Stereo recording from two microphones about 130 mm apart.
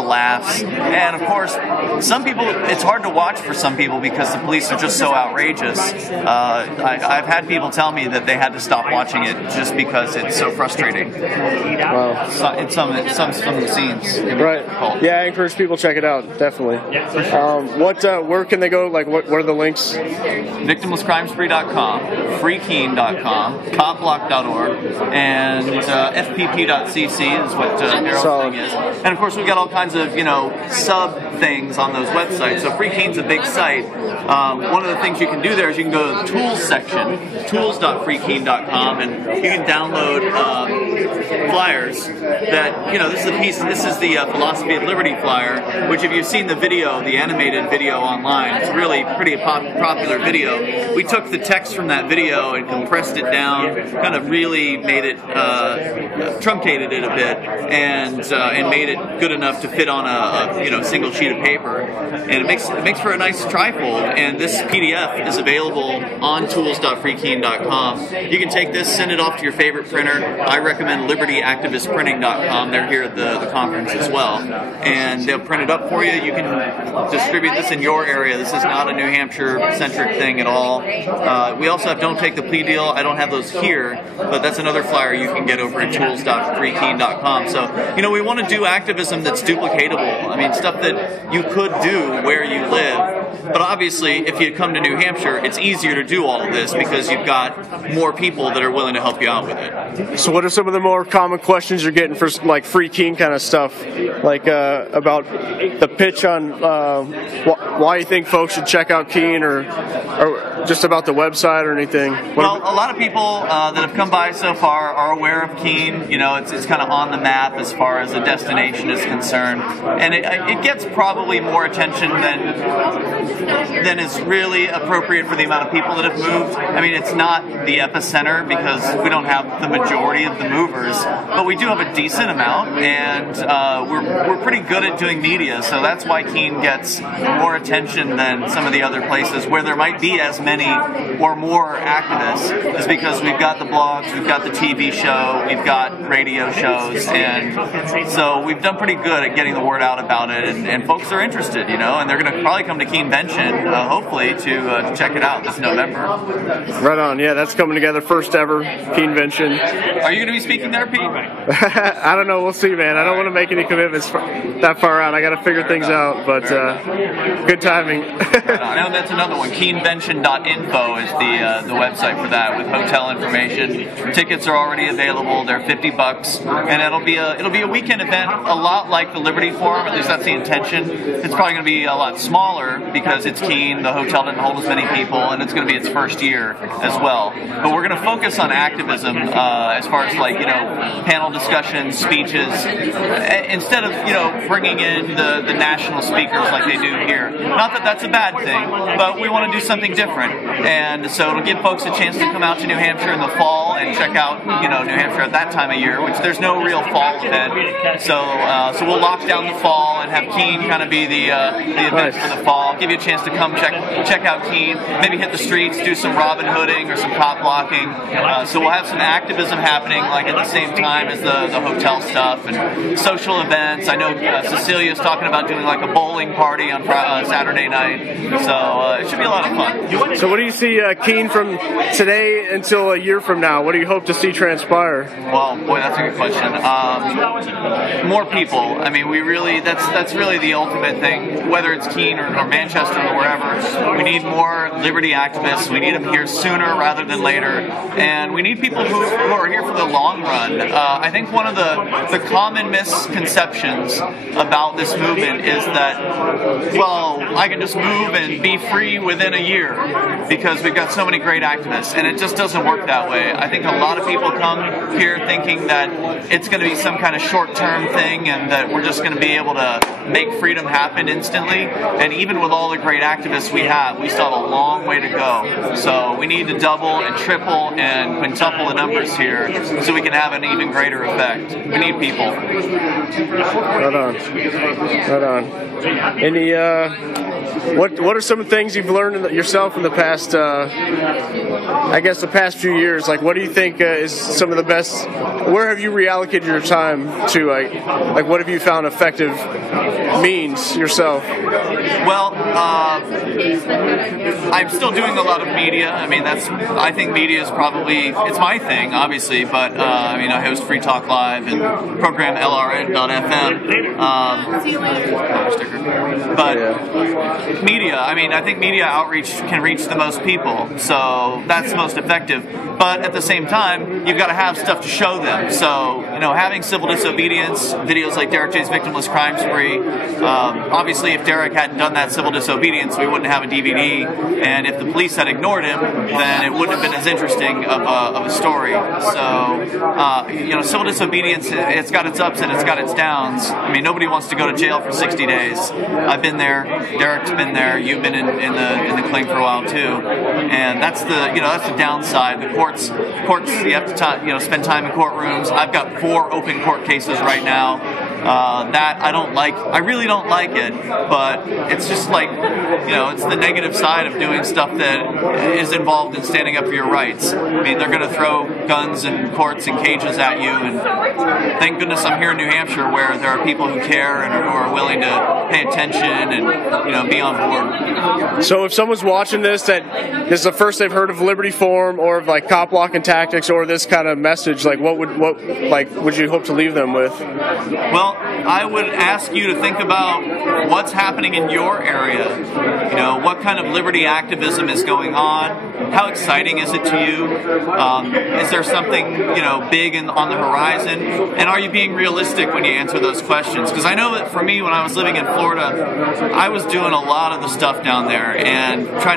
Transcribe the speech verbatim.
laughs, and of course, some people, it's hard to watch for some people because the police are just so outrageous. Uh, I, I've had people tell me that they had to stop watching it just because it's so frustrating. Wow. So, in some, some, some of the scenes. Right. Difficult. Yeah, I encourage people to check it out, definitely. Um, what, uh, where can they go? Like, what, what are the links? victimless crime spree dot com, freekeen dot com, cop block dot org, and uh, f p p dot c c is what uh, Daryl's thing is. And of course, we've got all kinds of, you know, sub things on those websites. So Freekeen's a big site. Um, one of the things you can do there is you can go to the tools section, tools dot freekeen dot com, and you can download um, flyers that, you know, this is a piece, this is the uh, Philosophy of Liberty flyer, which if you've seen the video, the animated video online, it's a really pretty pop popular video. We took the text from that video and compressed it down, kind of really made it, uh, truncated it a bit, and uh, and made it good enough to fit on a, a you know single sheet of paper, and it makes it makes for a nice trifold. And this P D F is available on tools dot freekeen dot com. You can take this, send it off to your favorite printer. I recommend liberty activist printing dot com. They're here at the, the conference as well, and they'll print it up for you. You can distribute this in your area. This is not a New Hampshire centric thing at all. Uh, we also have Don't Take the Plea Deal. I don't have those here, but that's another flyer you can get over at tools dot freekeen dot com. So, you know, we want to do activism that's duplicatable. I mean, stuff that you could do where you live. But obviously, if you come to New Hampshire, it's easier to do all of this because you've got more people that are willing to help you out with it. So what are some of the more common questions you're getting for, like, Freekeen kind of stuff? Like, uh, about the pitch on uh, wh why you think folks should check out Keen, or, or just about the website or anything? What well, a lot of people uh, that have come by so far are aware of Keen. You know, it's, it's kind of on the map as far as a destination is concerned. And it, it gets probably more attention than than is really appropriate for the amount of people that have moved. I mean, it's not the epicenter because we don't have the majority of the movers, but we do have a decent amount, and uh, we're, we're pretty good at doing media, so that's why Keen gets more attention than some of the other places where there might be as many or more activists, is because we've got the blogs, we've got the T V show, we've got radio shows, and so we've done pretty good at getting the word out about it, and, and folks are interested, you know, and they're going to probably come to Keenvention, uh, hopefully, to, uh, to check it out this November. Right on, yeah, that's coming together, first ever Keenvention. Are you going to be speaking there, Pete? I don't know, we'll see, man. I don't want to make any commitments that far out. I got to figure things out, but uh, good timing. I know that's another one. Keenvention dot info is the uh, the website for that, with hotel information. Tickets are already available. They're fifty bucks, and it'll be a it'll be a weekend event, a lot like the Liberty Forum. At least that's the intention. It's probably going to be a lot smaller because it's Keen. The hotel didn't hold as many people, and it's going to be its first year as well. But we're going to focus on activism uh, as far as, like, you know, panel discussions, speeches, instead of, you know, bringing in the the national speakers like they do here. Not that that's a bad thing, but we want to do something different, and so it'll give folks a chance to come out to New Hampshire in the fall and check out, you know, New Hampshire at that time of year, which there's no real fall event. So, uh, so we'll lock down the fall and have Keen kind of be the uh, the event for the fall. Give you a chance to come check check out Keen, maybe hit the streets, do some Robin Hooding or some cop blocking. Uh, so we'll have some activism happening like at the same time as the, the hotel stuff and social events. I know uh, Cecilia's talking about doing like a bowling party on uh, Saturday night, so uh, it should be a lot of fun. So what do you see uh, Keene from today until a year from now? What do you hope to see transpire? Well, boy, that's a good question. Um, more people. I mean, we really, that's that's really the ultimate thing, whether it's Keene or, or Manchester or wherever. We need more liberty activists. We need them here sooner rather than later. And we need people who, who are here for the long run. Uh, I think one of the, the common misconceptions about this movement is that, well, I can just move and be free within a year because we've got so many great activists. And it just doesn't work that way. I think a lot of people come here thinking that it's going to be some kind of short-term thing and that we're just going to be able to make freedom happen instantly. And even with all the great activists we have, we still have a long way to go. So we need to double and triple and and quintuple the numbers here so we can have an even greater effect. We need people. Right on. Right on. Any, uh, what, what are some things you've learned in the, yourself in the past, uh, I guess the past few years? Like, what do you think uh, is some of the best, where have you reallocated your time to? Like, like what have you found effective means yourself? Well, uh, I'm still doing a lot of media. I mean, that's, I think media is probably, it's my thing, obviously, but, uh, I mean, I host Free Talk Live and program L R N dot F M. Um, but yeah. Media, I mean, I think media outreach can reach the most people, so that's most effective. But at the same time, you've got to have stuff to show them. So, you know, having civil disobedience, videos like Derek J's Victimless Crime Spree, um, obviously if Derek hadn't done that civil disobedience, we wouldn't have a D V D, and if the police had ignored him, then it wouldn't have been as interesting of a, of a story. So, uh, you know, civil disobedience, it's got its ups and it's got its downs. I mean, nobody wants to go to jail for sixty days. I've been there, Derek's been there, you've been in, in the in the cling for a while too, and that's the, you know, that's the downside. The courts, courts, you have to time, you know, spend time in courtrooms. I've got four open court cases right now. Uh, that I don't like. I really don't like it, but it's just like, you know, it's the negative side of doing stuff that is involved in standing up for your rights. I mean, they're going to throw guns and courts and cages at you, and thank goodness I'm here in New Hampshire where there are people who care and who are willing to pay attention and, you know, be on board. So if someone's watching this that this is the first they've heard of Liberty Forum or of like cop blocking tactics or this kind of message, like what would what like would you hope to leave them with? Well, I would ask you to think about what's happening in your area. You know, what kind of liberty activism is going on? How exciting is it to you? Um, is there something, you know, big in, on the horizon? And are you being realistic when you answer those questions? Because I know that for me, when I was living in Florida, I was doing a lot of the stuff down there and trying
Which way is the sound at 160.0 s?
Centre (ahead or behind).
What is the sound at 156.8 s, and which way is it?
A man's voice, centre (ahead or behind).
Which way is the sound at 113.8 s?
Centre (ahead or behind).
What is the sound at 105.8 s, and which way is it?
A man's voice, 15° left (ahead or behind).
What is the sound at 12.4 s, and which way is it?
A man's voice, 5° right (ahead or behind).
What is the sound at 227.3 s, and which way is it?
A man's voice, centre (ahead or behind).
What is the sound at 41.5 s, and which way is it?
A man's voice, 5° right (ahead or behind).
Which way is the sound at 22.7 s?
Centre (ahead or behind).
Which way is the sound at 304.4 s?
Centre (ahead or behind).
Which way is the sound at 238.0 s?
Centre (ahead or behind).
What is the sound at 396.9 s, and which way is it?
A man's voice, centre (ahead or behind).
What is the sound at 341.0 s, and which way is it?
Speech, centre (ahead or behind).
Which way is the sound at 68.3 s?
Centre (ahead or behind).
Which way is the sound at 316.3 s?
Centre (ahead or behind).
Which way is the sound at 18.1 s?
5° left (ahead or behind).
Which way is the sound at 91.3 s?
Centre (ahead or behind).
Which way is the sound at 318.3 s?
Centre (ahead or behind).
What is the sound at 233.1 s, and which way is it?
A man's voice, centre (ahead or behind).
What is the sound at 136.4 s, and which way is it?
A man's voice, 5° right (ahead or behind).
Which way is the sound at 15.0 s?
25° left (ahead or behind).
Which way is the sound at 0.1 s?
Centre (ahead or behind).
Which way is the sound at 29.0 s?
Centre (ahead or behind).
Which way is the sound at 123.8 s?
Centre (ahead or behind).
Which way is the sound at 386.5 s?
Centre (ahead or behind).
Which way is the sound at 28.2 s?
10° left (ahead or behind).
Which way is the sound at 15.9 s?
10° left (ahead or behind).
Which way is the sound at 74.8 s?
Centre (ahead or behind).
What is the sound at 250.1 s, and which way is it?
Speech, centre (ahead or behind).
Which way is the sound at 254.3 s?
5° right (ahead or behind).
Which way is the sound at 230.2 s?
10° right (ahead or behind).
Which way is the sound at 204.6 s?
5° left (ahead or behind).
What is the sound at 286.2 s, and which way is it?
Speech, 10° left (ahead or behind).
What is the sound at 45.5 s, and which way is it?
A man's voice, centre (ahead or behind).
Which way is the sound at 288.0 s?
Centre (ahead or behind).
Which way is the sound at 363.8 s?
Centre (ahead or behind).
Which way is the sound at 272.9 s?
Centre (ahead or behind).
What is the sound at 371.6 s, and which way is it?
Speech, centre (ahead or behind).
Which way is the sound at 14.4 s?
5° left (ahead or behind).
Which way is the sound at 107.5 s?
5° left (ahead or behind).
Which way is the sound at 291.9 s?
10° left (ahead or behind).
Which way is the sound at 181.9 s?
5° left (ahead or behind).